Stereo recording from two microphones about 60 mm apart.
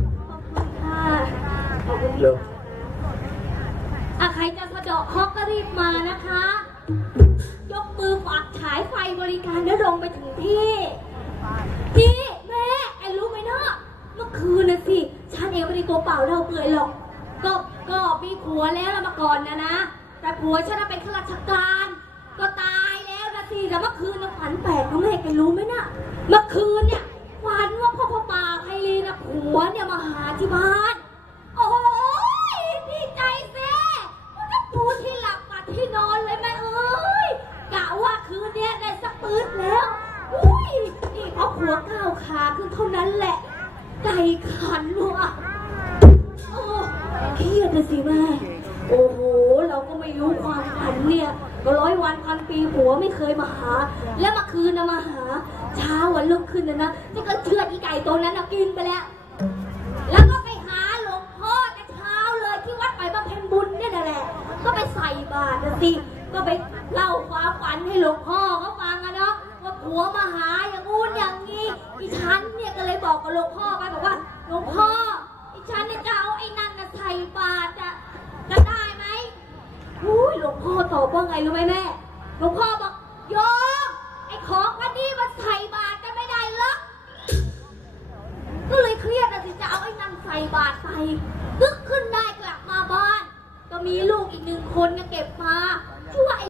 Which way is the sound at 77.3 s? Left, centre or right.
Left.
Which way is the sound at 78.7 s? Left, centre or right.
Left.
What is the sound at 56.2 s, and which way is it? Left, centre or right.
A woman's voice, left.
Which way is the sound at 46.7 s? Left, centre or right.
Right.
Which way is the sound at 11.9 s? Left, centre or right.
Left.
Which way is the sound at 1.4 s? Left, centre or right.
Right.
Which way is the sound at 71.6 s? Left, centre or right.
Right.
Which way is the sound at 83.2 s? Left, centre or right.
Left.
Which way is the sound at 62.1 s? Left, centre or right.
Left.